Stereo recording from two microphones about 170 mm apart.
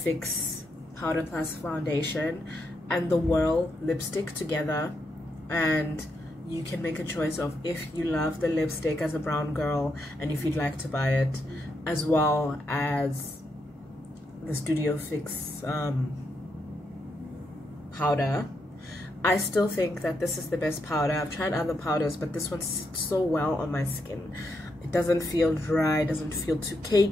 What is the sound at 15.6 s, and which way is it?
Speech, 20° left (ahead or behind).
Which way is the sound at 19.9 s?
Centre (ahead or behind).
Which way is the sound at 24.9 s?
15° left (ahead or behind).